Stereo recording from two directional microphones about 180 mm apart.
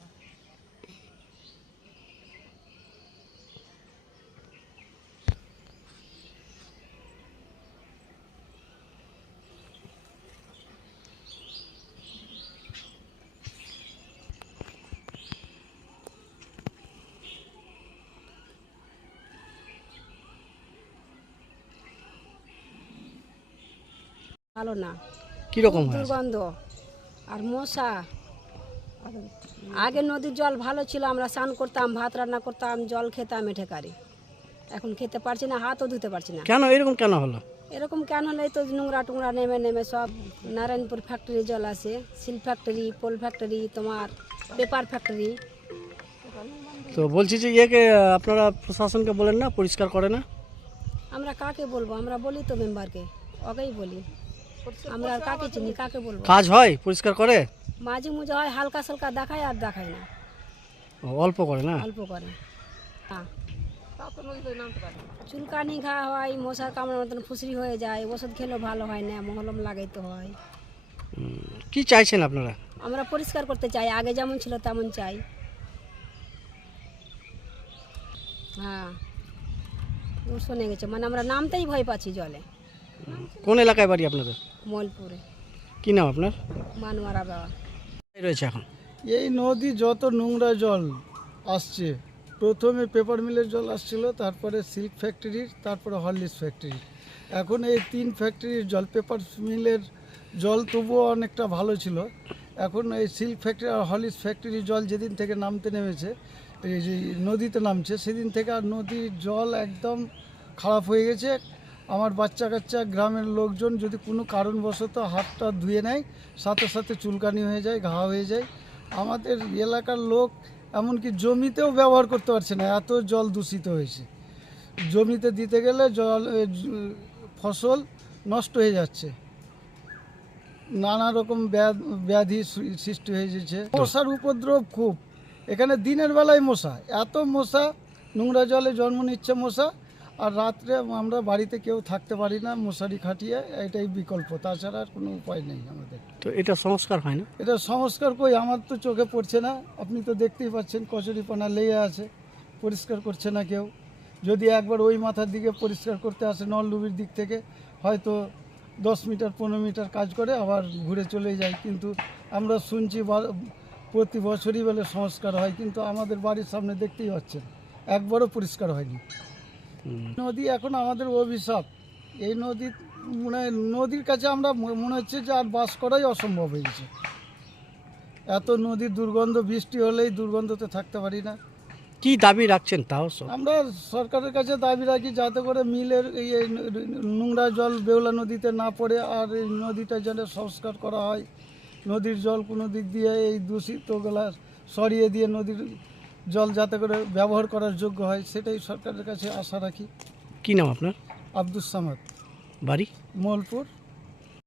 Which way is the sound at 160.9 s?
30° right (ahead or behind).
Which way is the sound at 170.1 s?
5° right (ahead or behind).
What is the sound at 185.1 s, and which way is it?
Speech, 30° right (ahead or behind).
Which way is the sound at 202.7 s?
Centre (ahead or behind).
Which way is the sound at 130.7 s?
5° right (ahead or behind).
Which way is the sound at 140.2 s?
Centre (ahead or behind).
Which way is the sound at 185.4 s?
10° right (ahead or behind).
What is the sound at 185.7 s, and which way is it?
Speech, 35° right (ahead or behind).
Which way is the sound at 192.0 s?
35° right (ahead or behind).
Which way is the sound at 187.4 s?
30° right (ahead or behind).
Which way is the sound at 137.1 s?
30° right (ahead or behind).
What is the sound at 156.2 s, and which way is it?
A man's voice, 30° right (ahead or behind).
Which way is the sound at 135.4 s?
5° right (ahead or behind).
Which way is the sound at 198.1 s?
35° right (ahead or behind).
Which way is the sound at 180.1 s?
5° right (ahead or behind).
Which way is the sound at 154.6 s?
5° right (ahead or behind).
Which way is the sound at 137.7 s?
10° right (ahead or behind).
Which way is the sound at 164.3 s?
35° right (ahead or behind).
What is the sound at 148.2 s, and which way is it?
Speech, 35° right (ahead or behind).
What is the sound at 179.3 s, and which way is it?
Speech, 30° right (ahead or behind).